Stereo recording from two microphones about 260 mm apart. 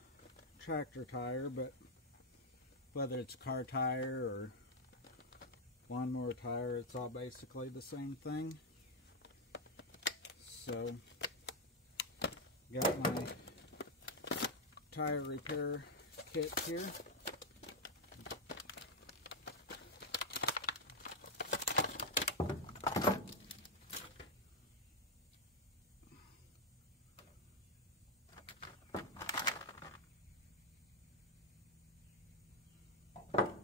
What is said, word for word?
tractor tire, but whether it's car tire or lawnmower tire, it's all basically the same thing. So, got my tire repair kit here.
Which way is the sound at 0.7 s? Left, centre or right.
Left.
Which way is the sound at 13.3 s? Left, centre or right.
Left.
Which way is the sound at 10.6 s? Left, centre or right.
Left.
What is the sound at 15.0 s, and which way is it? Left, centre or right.
Speech, left.